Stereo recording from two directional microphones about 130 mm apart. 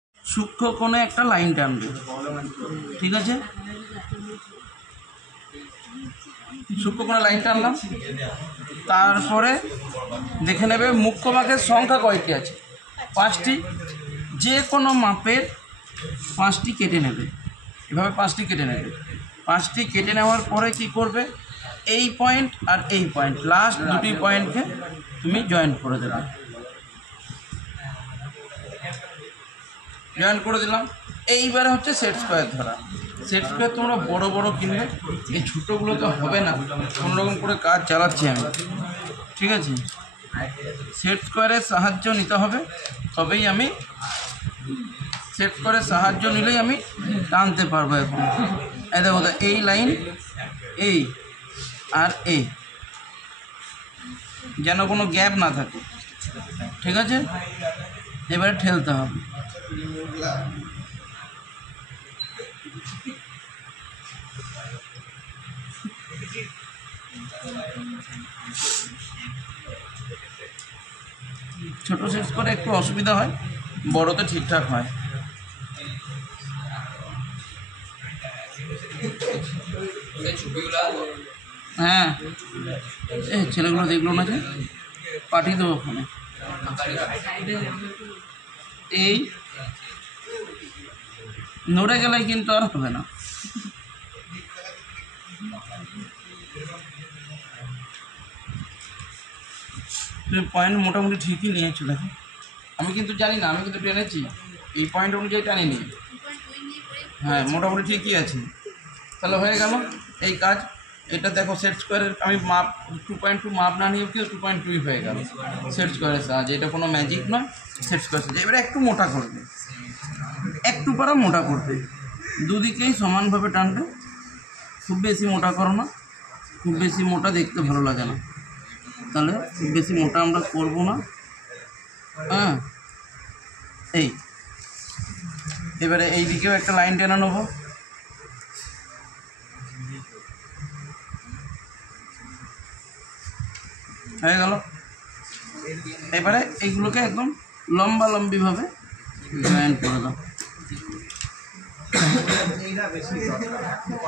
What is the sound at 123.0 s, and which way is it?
Speech, 15° left (ahead or behind).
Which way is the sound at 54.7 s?
15° left (ahead or behind).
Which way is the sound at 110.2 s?
35° left (ahead or behind).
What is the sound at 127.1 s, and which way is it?
Speech, 10° left (ahead or behind).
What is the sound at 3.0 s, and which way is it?
A man's voice, 25° left (ahead or behind).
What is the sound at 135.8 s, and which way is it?
A man's voice, 25° left (ahead or behind).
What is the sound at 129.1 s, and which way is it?
Speech, 5° left (ahead or behind).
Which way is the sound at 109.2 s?
35° left (ahead or behind).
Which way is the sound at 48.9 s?
15° left (ahead or behind).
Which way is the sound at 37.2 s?
35° left (ahead or behind).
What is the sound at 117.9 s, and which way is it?
Speech, 20° left (ahead or behind).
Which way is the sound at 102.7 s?
30° left (ahead or behind).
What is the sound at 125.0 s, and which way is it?
Speech, 15° left (ahead or behind).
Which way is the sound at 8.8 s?
20° left (ahead or behind).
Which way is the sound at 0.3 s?
25° left (ahead or behind).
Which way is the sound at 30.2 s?
30° left (ahead or behind).